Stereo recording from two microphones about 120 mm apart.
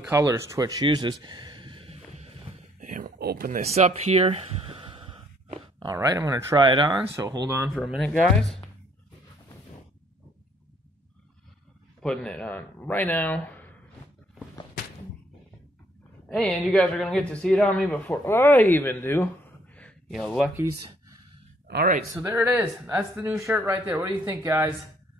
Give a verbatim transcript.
colors Twitch uses. And we'll open this up here. All right, I'm going to try it on, so hold on for a minute, guys. Putting it on right now. And you guys are going to get to see it on me before I even do. You know, luckies. All right, so there it is. That's the new shirt right there. What do you think, guys?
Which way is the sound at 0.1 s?
25° right (ahead or behind).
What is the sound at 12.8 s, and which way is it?
Speech, 15° left (ahead or behind).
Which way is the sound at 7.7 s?
Centre (ahead or behind).